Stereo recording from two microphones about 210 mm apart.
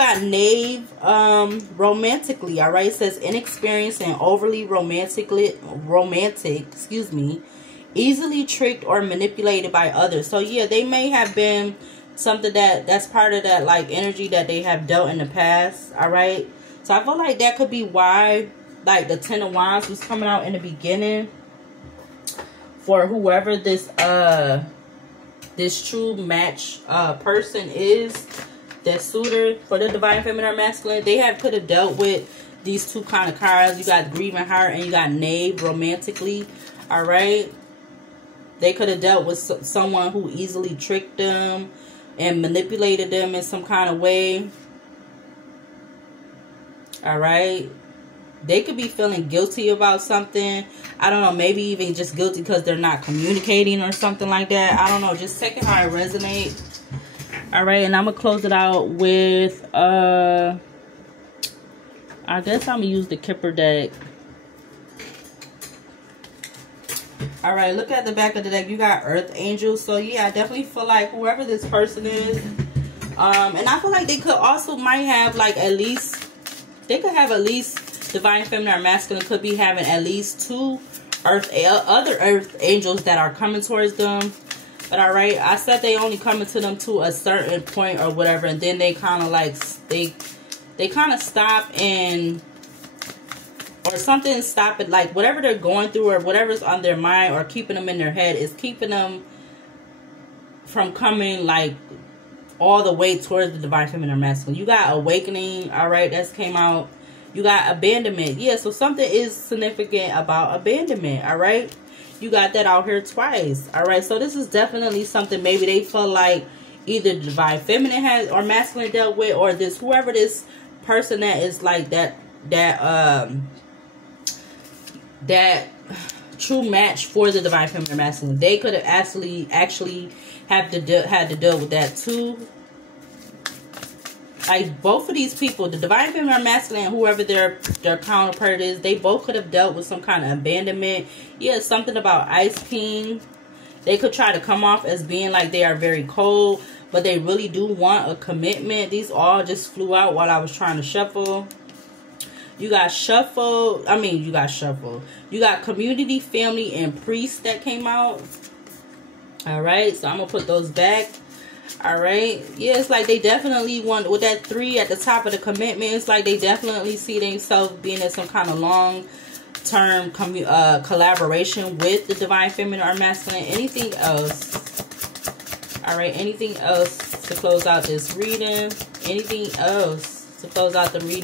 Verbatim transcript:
Got Knave um, romantically, all right? It says inexperienced and overly romantically, romantic, excuse me, easily tricked or manipulated by others. So, yeah, they may have been something that, that's part of that, like, energy that they have dealt in the past, all right? So, I feel like that could be why, like, the Ten of Wands was coming out in the beginning for whoever this, uh, this true match uh, person is. That suitor for the divine feminine or masculine, they have could have dealt with these two kind of cards. You got grieving heart and you got knave romantically. All right, they could have dealt with someone who easily tricked them and manipulated them in some kind of way. All right, they could be feeling guilty about something. I don't know, maybe even just guilty because they're not communicating or something like that. I don't know, just checking how it resonates. All right, and I'm going to close it out with, uh, I guess I'm going to use the Kipper deck. All right, look at the back of the deck. You got Earth Angels. So, yeah, I definitely feel like whoever this person is, um, and I feel like they could also might have, like, at least, they could have at least divine feminine or masculine could be having at least two Earth, other Earth Angels that are coming towards them. But all right, I said they only coming to them to a certain point or whatever, and then they kind of like they they kind of stop and or something stop it, like whatever they're going through or whatever's on their mind or keeping them in their head is keeping them from coming like all the way towards the divine feminine or masculine. You got awakening, all right, that's came out. You got abandonment, yeah. So something is significant about abandonment, all right. You got that out here twice. All right. So this is definitely something maybe they feel like either divine feminine has or masculine dealt with, or this whoever this person that is like that that um that true match for the divine feminine or masculine. They could have actually actually have to deal had to deal with that too. Like both of these people, the divine feminine or masculine, whoever their their counterpart is, they both could have dealt with some kind of abandonment. Yeah, something about Ice King. They could try to come off as being like they are very cold, but they really do want a commitment. These all just flew out while I was trying to shuffle. You got shuffle. I mean, you got shuffle. You got community, family, and priest that came out. All right, so I'm gonna put those back. All right, yeah, it's like they definitely want with that three at the top of the commitment. It's like they definitely see themselves being in some kind of long term commu uh, collaboration with the divine feminine or masculine. Anything else? All right, anything else to close out this reading? Anything else to close out the reading?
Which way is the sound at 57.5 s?
30° right (ahead or behind).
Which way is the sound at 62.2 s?
25° left (ahead or behind).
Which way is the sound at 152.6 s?
25° right (ahead or behind).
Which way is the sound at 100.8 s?
30° right (ahead or behind).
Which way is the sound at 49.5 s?
25° right (ahead or behind).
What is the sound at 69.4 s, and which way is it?
Speech, 55° right (ahead or behind).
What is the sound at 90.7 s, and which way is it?
Speech, 30° right (ahead or behind).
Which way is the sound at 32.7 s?
25° right (ahead or behind).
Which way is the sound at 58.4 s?
25° left (ahead or behind).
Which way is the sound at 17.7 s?
25° right (ahead or behind).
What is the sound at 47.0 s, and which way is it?
Speech, 25° right (ahead or behind).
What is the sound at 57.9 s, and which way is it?
Speech, 10° right (ahead or behind).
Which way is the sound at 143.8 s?
30° right (ahead or behind).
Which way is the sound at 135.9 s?
30° right (ahead or behind).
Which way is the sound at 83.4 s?
40° right (ahead or behind).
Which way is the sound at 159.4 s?
25° right (ahead or behind).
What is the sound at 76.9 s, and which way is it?
Speech, 30° right (ahead or behind).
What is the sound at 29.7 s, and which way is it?
Speech, 15° right (ahead or behind).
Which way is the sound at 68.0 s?
35° right (ahead or behind).